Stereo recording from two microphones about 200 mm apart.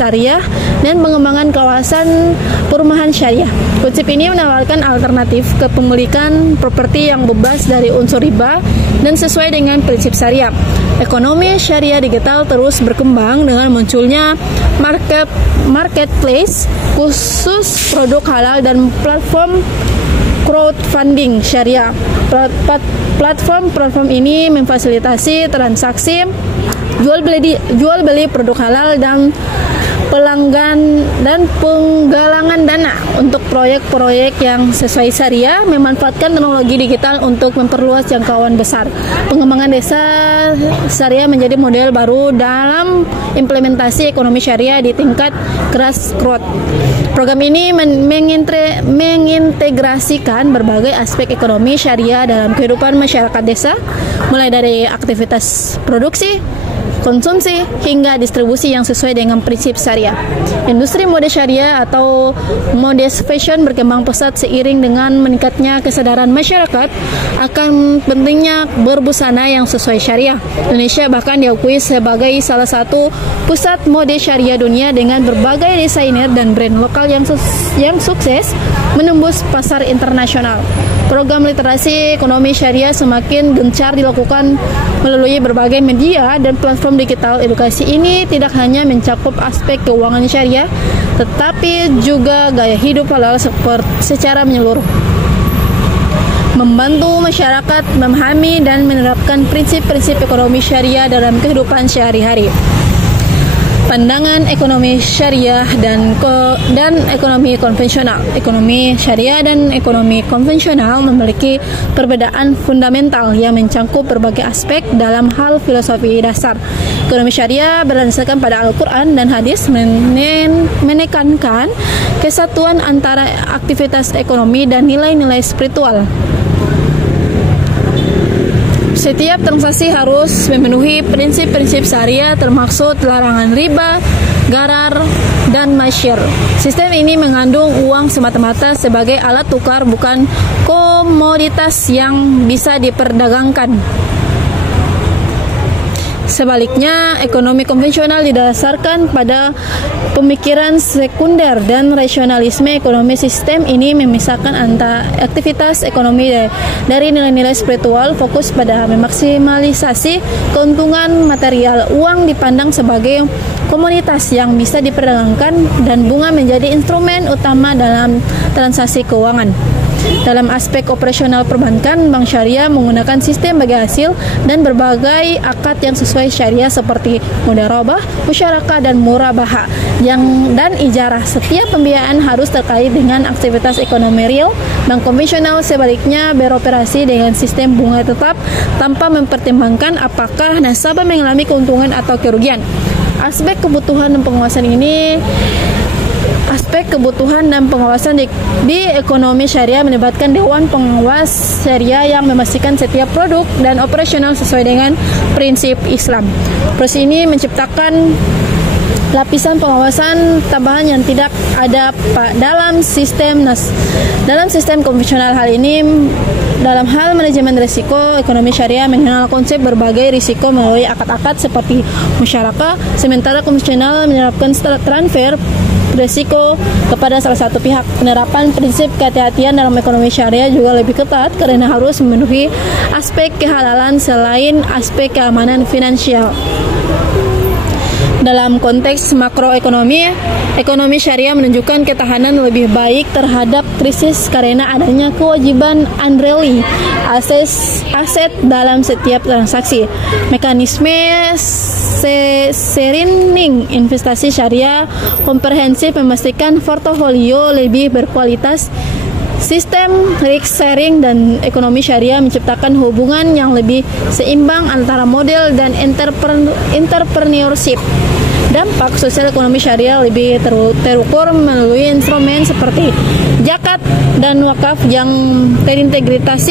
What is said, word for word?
syariah dan pengembangan kawasan perumahan syariah. Konsep ini menawarkan alternatif kepemilikan properti yang bebas dari unsur riba dan sesuai dengan prinsip syariah. Ekonomi syariah digital terus berkembang dengan munculnya market marketplace khusus produk halal dan platform crowdfunding syariah. Platform-platform ini memfasilitasi transaksi jual beli jual beli produk halal dan pelanggan dan penggalangan dana untuk proyek-proyek yang sesuai syariah, memanfaatkan teknologi digital untuk memperluas jangkauan besar. Pengembangan desa syariah menjadi model baru dalam implementasi ekonomi syariah di tingkat grassroots. Program ini mengintre, mengintegrasikan berbagai aspek ekonomi syariah dalam kehidupan masyarakat desa, mulai dari aktivitas produksi, konsumsi, hingga distribusi yang sesuai dengan prinsip syariah. Industri mode syariah atau mode fashion berkembang pesat seiring dengan meningkatnya kesadaran masyarakat akan pentingnya berbusana yang sesuai syariah. Indonesia bahkan diakui sebagai salah satu pusat mode syariah dunia dengan berbagai desainer dan brand lokal yang, yang sukses menembus pasar internasional. Program literasi ekonomi syariah semakin gencar dilakukan melalui berbagai media dan platform digital. Edukasi ini tidak hanya mencakup aspek keuangan syariah, tetapi juga gaya hidup halal secara menyeluruh, membantu masyarakat memahami dan menerapkan prinsip-prinsip ekonomi syariah dalam kehidupan sehari-hari. Pandangan ekonomi syariah dan ko, dan ekonomi konvensional. Ekonomi syariah dan ekonomi konvensional memiliki perbedaan fundamental yang mencakup berbagai aspek dalam hal filosofi dasar. Ekonomi syariah berdasarkan pada Al-Quran dan hadis menekankan kesatuan antara aktivitas ekonomi dan nilai-nilai spiritual. Setiap transaksi harus memenuhi prinsip-prinsip syariah termaksud larangan riba, gharar, dan masyir. Sistem ini mengandung uang semata-mata sebagai alat tukar, bukan komoditas yang bisa diperdagangkan. Sebaliknya, ekonomi konvensional didasarkan pada pemikiran sekunder dan rasionalisme ekonomi. Sistem ini memisahkan antara aktivitas ekonomi dari nilai-nilai spiritual, fokus pada memaksimalisasi keuntungan material. Uang dipandang sebagai komoditas yang bisa diperdagangkan dan bunga menjadi instrumen utama dalam transaksi keuangan. Dalam aspek operasional perbankan, bank syariah menggunakan sistem bagi hasil dan berbagai akad yang sesuai syariah seperti mudharabah, musyarakah, dan murabahah yang dan ijarah. Setiap pembiayaan harus terkait dengan aktivitas ekonomi real. Bank konvensional sebaliknya beroperasi dengan sistem bunga tetap tanpa mempertimbangkan apakah nasabah mengalami keuntungan atau kerugian. Aspek kebutuhan dan pengawasan ini Aspek kebutuhan dan pengawasan di, di ekonomi syariah melibatkan Dewan Pengawas Syariah yang memastikan setiap produk dan operasional sesuai dengan prinsip Islam. Proses ini menciptakan lapisan pengawasan tambahan yang tidak ada dalam sistem nas, dalam sistem konvensional. Hal ini dalam hal manajemen risiko. Ekonomi syariah mengenal konsep berbagai risiko melalui akad-akad seperti musyarakah, sementara konvensional menerapkan transfer risiko kepada salah satu pihak. Penerapan prinsip kehati-hatian dalam ekonomi syariah juga lebih ketat karena harus memenuhi aspek kehalalan selain aspek keamanan finansial. Dalam konteks makroekonomi, ekonomi syariah menunjukkan ketahanan lebih baik terhadap krisis karena adanya kewajiban unreally ases, aset dalam setiap transaksi. Mekanisme screening investasi syariah komprehensif memastikan portofolio lebih berkualitas. Sistem risk sharing dan ekonomi syariah menciptakan hubungan yang lebih seimbang antara model dan entrepreneurship. Dampak sosial ekonomi syariah lebih terukur melalui instrumen seperti zakat dan wakaf yang terintegrasi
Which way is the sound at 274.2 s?
40° right (ahead or behind).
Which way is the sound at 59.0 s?
55° right (ahead or behind).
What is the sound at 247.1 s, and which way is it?
A woman's voice, 20° right (ahead or behind).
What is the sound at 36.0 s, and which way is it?
Speech, 40° right (ahead or behind).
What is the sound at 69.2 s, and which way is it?
Speech, 55° right (ahead or behind).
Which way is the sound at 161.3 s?
45° right (ahead or behind).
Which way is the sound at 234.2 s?
35° right (ahead or behind).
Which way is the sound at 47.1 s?
60° right (ahead or behind).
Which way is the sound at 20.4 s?
45° right (ahead or behind).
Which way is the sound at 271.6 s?
50° right (ahead or behind).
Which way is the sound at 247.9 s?
35° right (ahead or behind).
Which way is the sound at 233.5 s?
90° right.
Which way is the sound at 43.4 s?
55° right (ahead or behind).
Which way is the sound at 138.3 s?
60° right (ahead or behind).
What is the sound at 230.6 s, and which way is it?
A woman's voice, 35° right (ahead or behind).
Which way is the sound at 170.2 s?
45° right (ahead or behind).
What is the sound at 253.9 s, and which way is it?
A woman's voice, 35° right (ahead or behind).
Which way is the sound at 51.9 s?
45° right (ahead or behind).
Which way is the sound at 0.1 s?
40° right (ahead or behind).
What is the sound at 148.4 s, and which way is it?
Speech, 35° right (ahead or behind).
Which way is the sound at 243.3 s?
25° right (ahead or behind).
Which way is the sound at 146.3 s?
50° right (ahead or behind).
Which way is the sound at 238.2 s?
30° right (ahead or behind).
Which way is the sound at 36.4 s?
55° right (ahead or behind).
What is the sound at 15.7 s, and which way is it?
Speech, 45° right (ahead or behind).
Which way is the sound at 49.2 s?
65° right (ahead or behind).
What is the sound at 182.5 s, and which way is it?
Speech, 40° right (ahead or behind).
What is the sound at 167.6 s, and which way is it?
A woman's voice, 70° right (ahead or behind).